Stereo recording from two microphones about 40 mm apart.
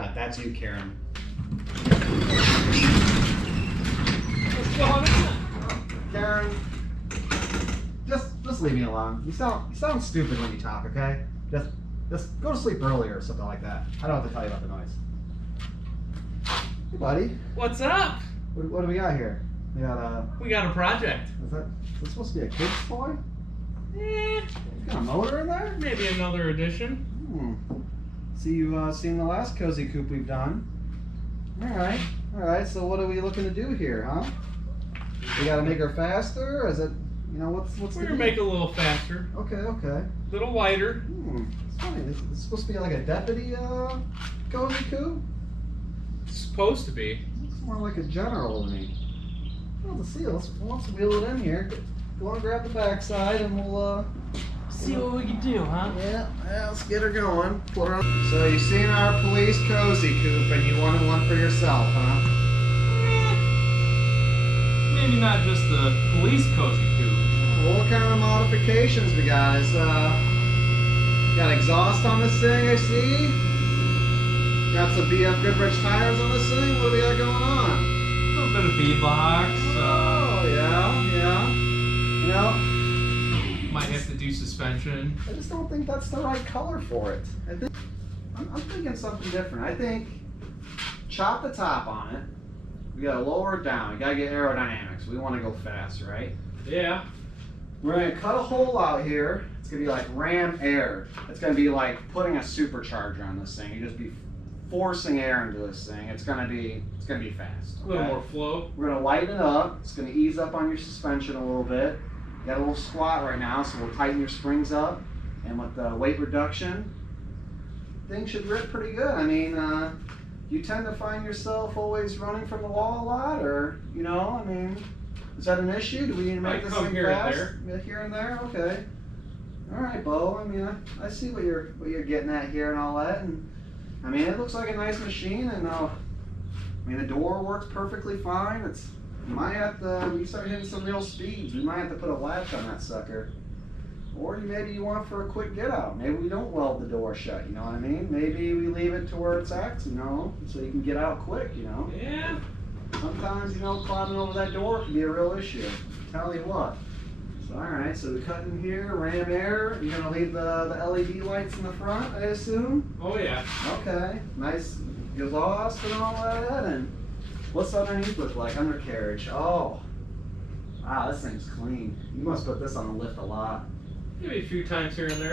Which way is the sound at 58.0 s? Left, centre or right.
Left.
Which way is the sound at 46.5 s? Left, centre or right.
Left.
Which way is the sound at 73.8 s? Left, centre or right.
Left.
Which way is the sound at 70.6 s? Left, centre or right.
Left.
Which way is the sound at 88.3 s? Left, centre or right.
Left.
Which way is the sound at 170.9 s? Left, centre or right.
Centre.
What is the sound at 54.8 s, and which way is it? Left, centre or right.
Speech, left.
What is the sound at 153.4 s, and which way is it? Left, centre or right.
Speech, left.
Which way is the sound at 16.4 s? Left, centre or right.
Centre.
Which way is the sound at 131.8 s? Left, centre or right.
Left.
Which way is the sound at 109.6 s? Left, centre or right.
Left.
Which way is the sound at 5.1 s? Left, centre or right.
Left.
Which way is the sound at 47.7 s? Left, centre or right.
Left.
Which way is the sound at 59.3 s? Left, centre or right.
Left.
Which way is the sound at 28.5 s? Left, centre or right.
Left.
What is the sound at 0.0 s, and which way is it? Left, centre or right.
Speech, centre.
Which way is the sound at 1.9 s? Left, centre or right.
Centre.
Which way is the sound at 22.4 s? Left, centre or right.
Left.